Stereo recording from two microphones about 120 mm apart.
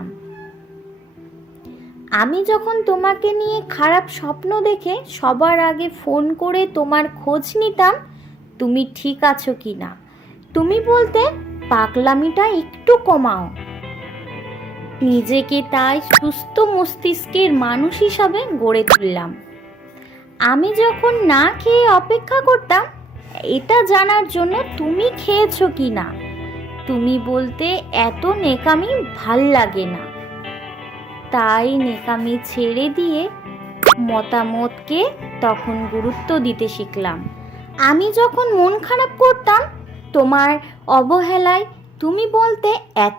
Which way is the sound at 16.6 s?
45° left (ahead or behind).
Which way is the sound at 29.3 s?
30° left (ahead or behind).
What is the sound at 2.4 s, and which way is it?
A woman's voice, 30° left (ahead or behind).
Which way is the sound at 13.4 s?
Centre (ahead or behind).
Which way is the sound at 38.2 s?
45° left (ahead or behind).